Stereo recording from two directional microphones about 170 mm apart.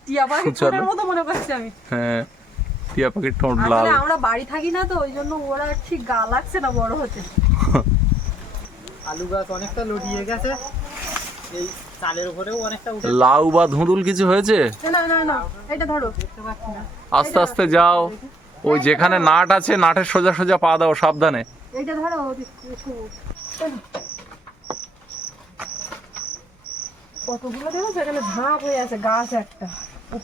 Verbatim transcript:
টিয়া পাখির ঠোঁটের মতো মনে করছি আমি। হ্যাঁ টিয়া পাখির ঠোঁট লাল। আমরা বাড়ি থাকি না তো ওই জন্য ওরা ঠিক গা লাগছে না বড় হতে। আলু গাছ অনেকটা লড়িয়ে গেছে, এই চালের উপরেও অনেকটা উঠে। লাউ বা ধুঁদুল কিছু হয়েছে? না না না এটা ধরো, দেখতে পাচ্ছি না। আস্তে আস্তে যাও, ওই যেখানে নাট আছে নাটের সোজা সোজা পা দাও, সাবধানে। এইটা ধরো। কতগুলো দেখো সেখানে ঝাঁপ হয়ে আছে গাছ একটা।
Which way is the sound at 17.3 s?
5° left (ahead or behind).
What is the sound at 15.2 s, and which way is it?
Speech, 15° left (ahead or behind).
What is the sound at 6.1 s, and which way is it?
A woman's voice, 10° right (ahead or behind).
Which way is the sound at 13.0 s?
5° right (ahead or behind).